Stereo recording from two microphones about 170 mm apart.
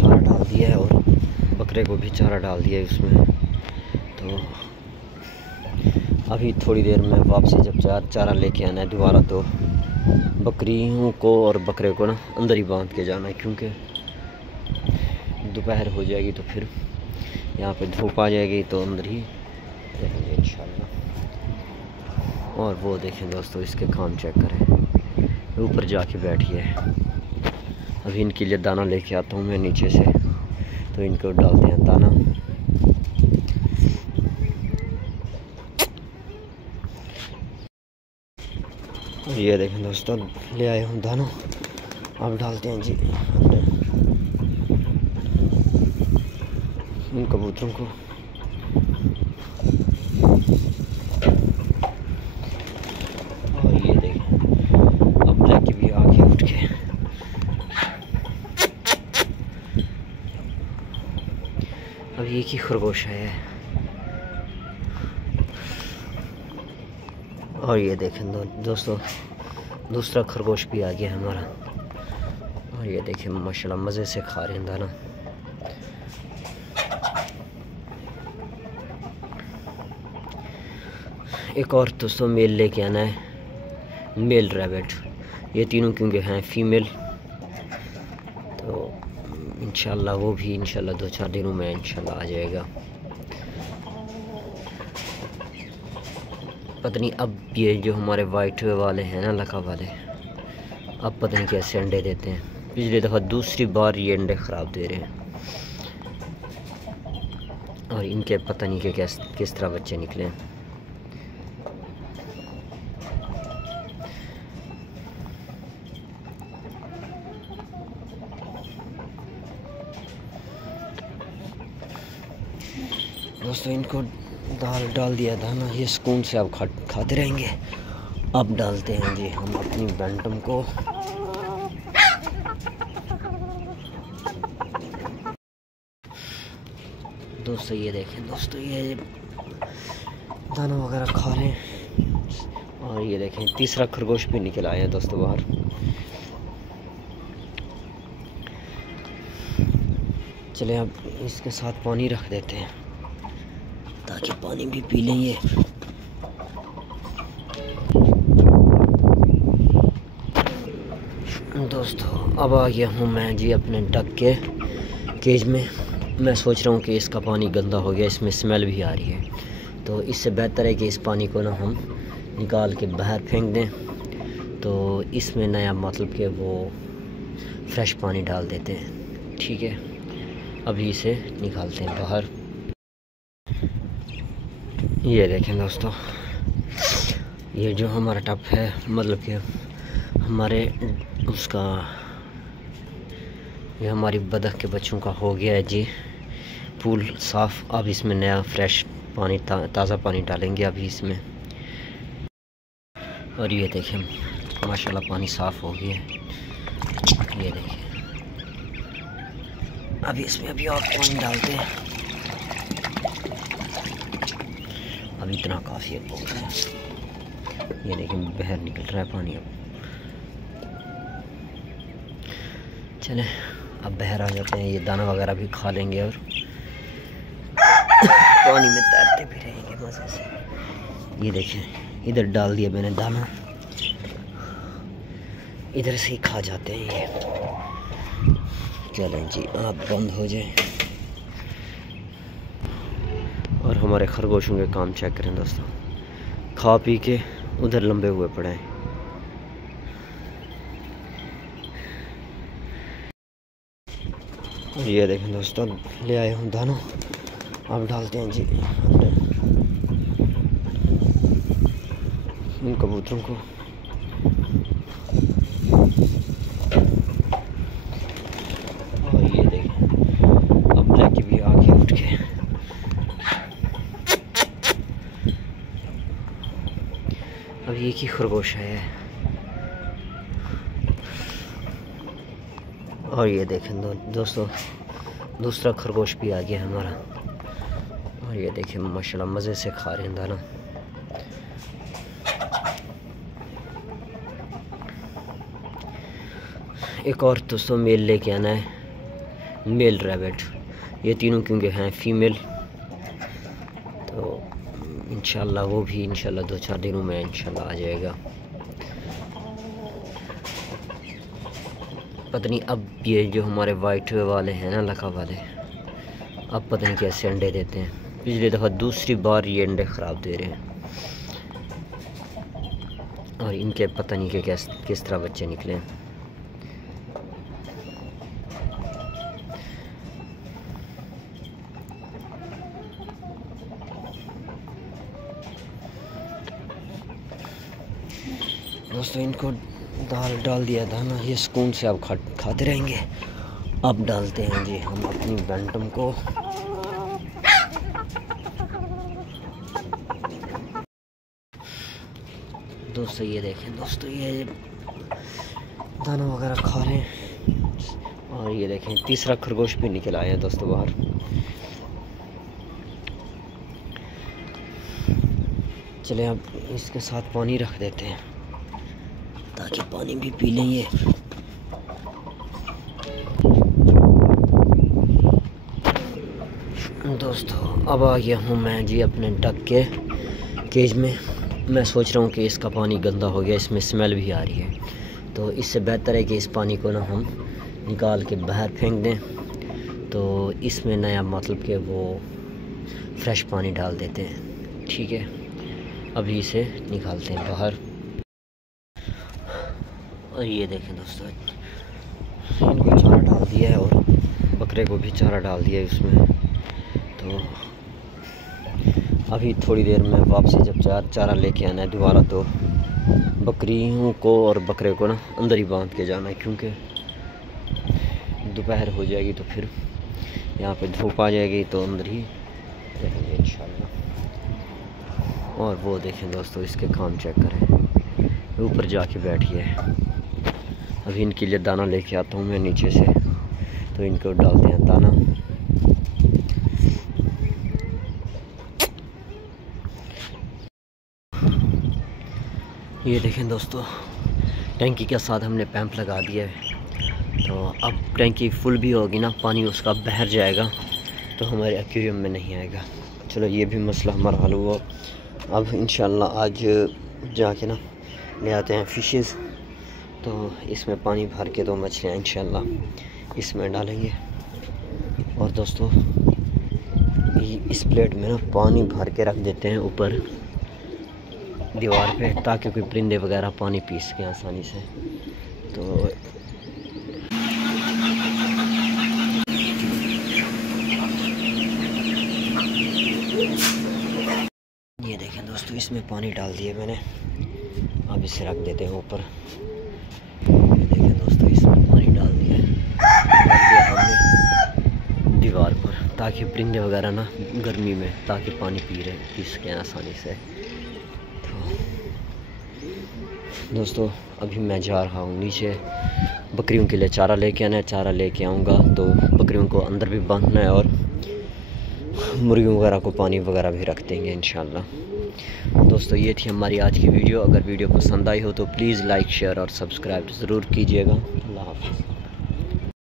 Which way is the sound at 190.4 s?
5° left (ahead or behind).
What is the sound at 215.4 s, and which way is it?
Speech, 15° right (ahead or behind).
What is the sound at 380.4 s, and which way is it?
Speech, 25° right (ahead or behind).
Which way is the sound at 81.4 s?
Centre (ahead or behind).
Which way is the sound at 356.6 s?
15° right (ahead or behind).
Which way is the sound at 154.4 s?
40° right (ahead or behind).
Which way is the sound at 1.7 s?
5° left (ahead or behind).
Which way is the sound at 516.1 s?
10° right (ahead or behind).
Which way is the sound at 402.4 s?
5° right (ahead or behind).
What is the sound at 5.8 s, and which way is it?
Speech, 10° right (ahead or behind).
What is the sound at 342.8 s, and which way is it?
Speech, 15° right (ahead or behind).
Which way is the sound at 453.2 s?
20° right (ahead or behind).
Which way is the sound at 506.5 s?
20° right (ahead or behind).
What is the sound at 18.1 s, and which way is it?
Speech, 5° right (ahead or behind).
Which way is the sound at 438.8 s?
25° right (ahead or behind).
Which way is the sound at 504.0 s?
5° right (ahead or behind).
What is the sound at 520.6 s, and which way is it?
Speech, 30° right (ahead or behind).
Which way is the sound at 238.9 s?
55° right (ahead or behind).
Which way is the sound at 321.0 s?
10° right (ahead or behind).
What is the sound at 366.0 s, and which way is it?
Speech, 20° right (ahead or behind).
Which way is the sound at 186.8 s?
20° right (ahead or behind).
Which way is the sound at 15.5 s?
25° right (ahead or behind).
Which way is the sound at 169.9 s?
20° right (ahead or behind).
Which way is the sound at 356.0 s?
20° right (ahead or behind).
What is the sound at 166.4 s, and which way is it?
Speech, 20° right (ahead or behind).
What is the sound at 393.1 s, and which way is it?
Speech, 20° right (ahead or behind).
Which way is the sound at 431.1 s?
5° right (ahead or behind).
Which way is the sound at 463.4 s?
Centre (ahead or behind).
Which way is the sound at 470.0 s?
10° right (ahead or behind).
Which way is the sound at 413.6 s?
25° right (ahead or behind).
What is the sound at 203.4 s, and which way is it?
Speech, 5° right (ahead or behind).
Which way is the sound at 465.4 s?
30° right (ahead or behind).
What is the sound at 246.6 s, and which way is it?
Speech, centre (ahead or behind).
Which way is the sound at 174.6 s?
5° right (ahead or behind).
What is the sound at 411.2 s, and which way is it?
Speech, 5° right (ahead or behind).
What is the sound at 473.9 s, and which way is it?
Speech, 35° right (ahead or behind).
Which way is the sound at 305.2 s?
10° right (ahead or behind).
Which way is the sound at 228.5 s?
15° right (ahead or behind).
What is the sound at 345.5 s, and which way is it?
Speech, 20° right (ahead or behind).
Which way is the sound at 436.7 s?
15° right (ahead or behind).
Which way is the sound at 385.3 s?
20° right (ahead or behind).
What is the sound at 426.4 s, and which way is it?
Speech, 10° left (ahead or behind).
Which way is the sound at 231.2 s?
Centre (ahead or behind).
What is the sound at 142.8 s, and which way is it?
Speech, 5° right (ahead or behind).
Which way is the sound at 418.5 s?
25° right (ahead or behind).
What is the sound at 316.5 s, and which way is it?
Speech, 10° right (ahead or behind).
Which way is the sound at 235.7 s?
25° right (ahead or behind).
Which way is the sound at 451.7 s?
5° right (ahead or behind).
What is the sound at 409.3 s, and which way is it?
Speech, 10° right (ahead or behind).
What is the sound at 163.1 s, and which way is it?
Speech, 10° right (ahead or behind).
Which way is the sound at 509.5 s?
15° right (ahead or behind).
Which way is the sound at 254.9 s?
5° right (ahead or behind).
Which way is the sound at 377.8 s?
5° left (ahead or behind).